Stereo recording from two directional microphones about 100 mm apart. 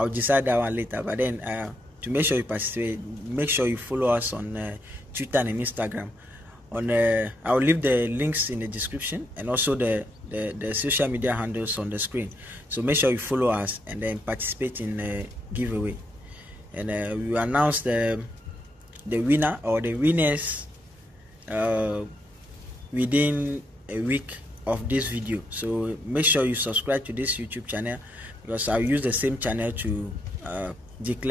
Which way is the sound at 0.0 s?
20° right (ahead or behind).